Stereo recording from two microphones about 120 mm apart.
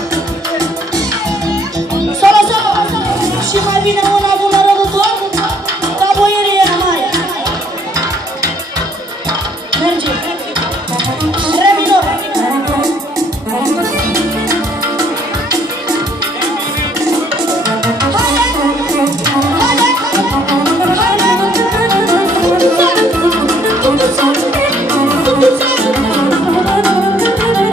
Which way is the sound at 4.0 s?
30° right (ahead or behind).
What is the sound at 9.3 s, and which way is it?
Music, 40° right (ahead or behind).